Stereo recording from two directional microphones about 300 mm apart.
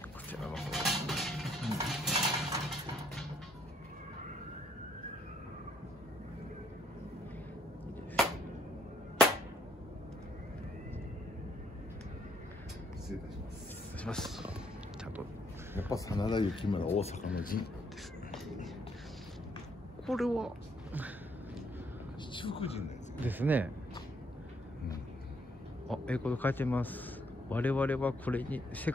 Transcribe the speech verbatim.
こちらの方ですね。失礼いたします。します。ちゃんとやっぱ真田幸村大阪の陣ですね。これは七福神のやつですね。うん、あ、英語で書いてます。我々はこれに世界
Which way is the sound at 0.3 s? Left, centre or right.
Centre.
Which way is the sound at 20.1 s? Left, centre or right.
Centre.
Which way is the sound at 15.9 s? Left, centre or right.
Centre.